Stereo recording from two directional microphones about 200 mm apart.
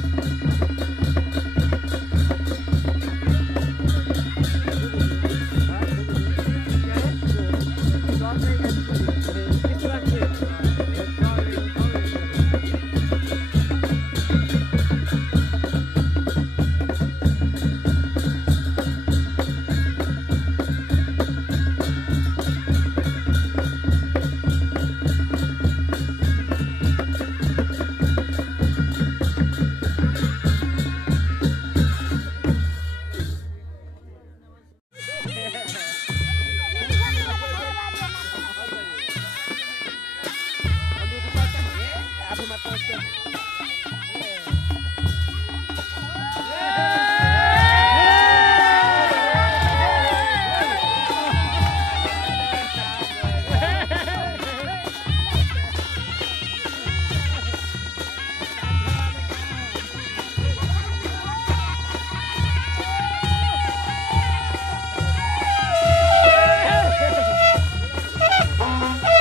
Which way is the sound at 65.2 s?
5° right (ahead or behind).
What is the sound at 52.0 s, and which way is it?
Music, 5° right (ahead or behind).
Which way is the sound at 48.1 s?
30° left (ahead or behind).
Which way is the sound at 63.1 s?
5° right (ahead or behind).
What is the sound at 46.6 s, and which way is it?
Music, 10° right (ahead or behind).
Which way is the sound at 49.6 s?
5° right (ahead or behind).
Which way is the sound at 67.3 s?
35° right (ahead or behind).